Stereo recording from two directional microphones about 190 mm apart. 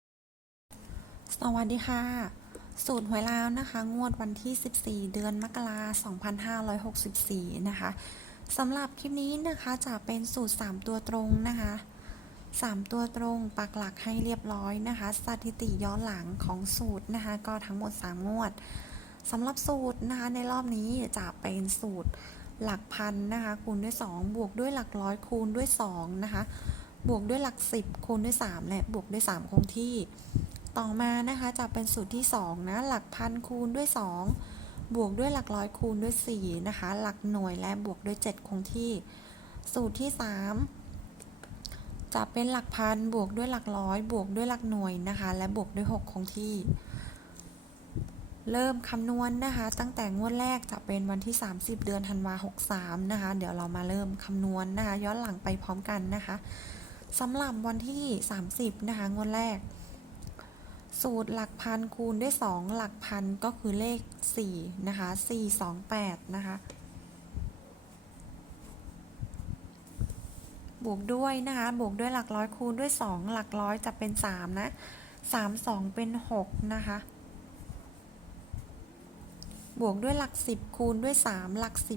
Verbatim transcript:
สวัสดีค่ะสูตรหวยลาวนะคะงวดวันที่สิบสี่เดือนมกราคมสองพันห้าร้อยหกสิบสี่นะคะสำหรับคลิปนี้นะคะจะเป็นสูตรสามตัวตรงนะคะสามตัวตรงปักหลักให้เรียบร้อยนะคะสถิติย้อนหลังของสูตรนะคะก็ทั้งหมดสามงวดสำหรับสูตรนะคะในรอบนี้จะเป็นสูตรหลักพันนะคะคูณด้วยสองบวกด้วยหลักร้อยคูณด้วยสองนะคะบวกด้วยหลักสิบคูณด้วยสามและบวกด้วยสามคงที่ต่อมานะคะจะเป็นสูตรที่สองนะหลักพันคูณด้วยสองบวกด้วยหลักร้อยคูณด้วยสี่นะคะหลักหน่วยและบวกด้วยเจ็ดคงที่สูตรที่สามจะเป็นหลักพันบวกด้วยหลักร้อยบวกด้วยหลักหน่วยนะคะและบวกด้วยหกคงที่เริ่มคำนวณ นะคะตั้งแต่งวดแรกจะเป็นวันที่สามสิบเดือนธันวาคมหกสามนะคะเดี๋ยวเรามาเริ่มคำนวณ นะคะย้อนหลังไปพร้อมกันนะคะสำหรับวันที่สามสิบนะคะงวดแรกสูตรหลักพันคูณด้วยสองหลักพันก็คือเลขสี่นะคะสี่ สอง แปดนะคะบวกด้วยนะคะบวกด้วยหลักร้อยคูณด้วยสองหลักร้อยจะเป็นสามนะสาม สองเป็นหกนะคะบวกด้วยหลักสิบคูณด้วยสามหลักสิบ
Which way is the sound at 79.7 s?
15° right (ahead or behind).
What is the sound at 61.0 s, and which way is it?
A woman's voice, 20° right (ahead or behind).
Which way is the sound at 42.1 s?
20° right (ahead or behind).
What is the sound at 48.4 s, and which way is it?
A woman's voice, 15° right (ahead or behind).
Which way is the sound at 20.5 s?
15° right (ahead or behind).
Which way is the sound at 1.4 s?
20° right (ahead or behind).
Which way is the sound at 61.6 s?
20° right (ahead or behind).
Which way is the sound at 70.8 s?
10° right (ahead or behind).